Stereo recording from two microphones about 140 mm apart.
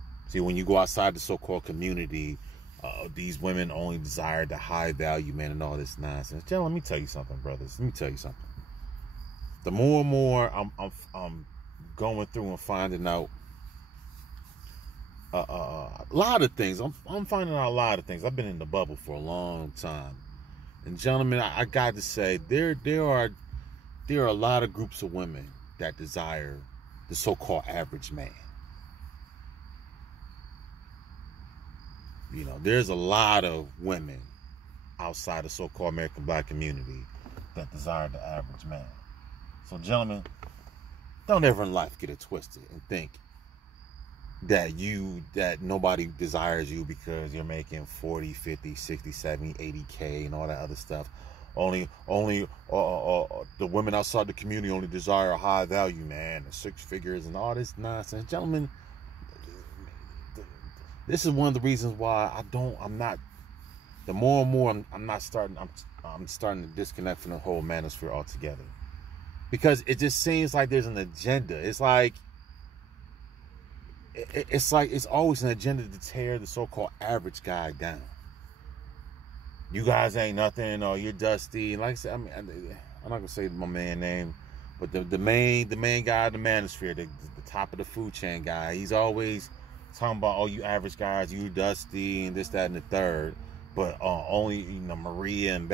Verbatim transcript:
See, when you go outside the so-called community, uh, these women only desire the high-value men and all this nonsense. Gentlemen, let me tell you something, brothers. Let me tell you something. The more and more I'm, I'm, I'm going through and finding out uh, uh, a lot of things. I'm, I'm finding out a lot of things. I've been in the bubble for a long time. And gentlemen, I, I got to say, there, there are, there are a lot of groups of women that desire the so-called average man. You know, there's a lot of women outside the so-called American black community that desire the average man. So, gentlemen, don't ever in life get it twisted and think that you, that nobody desires you because you're making forty, fifty, sixty, seventy, eighty K and all that other stuff. Only, only uh, uh, the women outside the community only desire a high value man and six figures and all this nonsense. Gentlemen, this is one of the reasons why I don't, I'm not, the more and more I'm, I'm not starting, I'm, I'm starting to disconnect from the whole manosphere altogether. Because it just seems like there's an agenda. It's like, it, it's like, it's always an agenda to tear the so-called average guy down. You guys ain't nothing, or you're dusty. And like I said, I mean, I'm not going to say my man name, but the, the main, the main guy of the manosphere, the, the top of the food chain guy, he's always talking about, oh, you average guys, you dusty, and this, that, and the third. But uh, only, you know, Maria and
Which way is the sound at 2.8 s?
30° left (ahead or behind).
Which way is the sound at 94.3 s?
25° left (ahead or behind).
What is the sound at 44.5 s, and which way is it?
Speech, 25° left (ahead or behind).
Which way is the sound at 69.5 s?
25° left (ahead or behind).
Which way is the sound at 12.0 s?
30° left (ahead or behind).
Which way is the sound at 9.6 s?
25° left (ahead or behind).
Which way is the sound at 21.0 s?
25° left (ahead or behind).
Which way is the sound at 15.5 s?
25° left (ahead or behind).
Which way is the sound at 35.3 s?
25° left (ahead or behind).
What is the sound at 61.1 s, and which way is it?
Speech, 25° left (ahead or behind).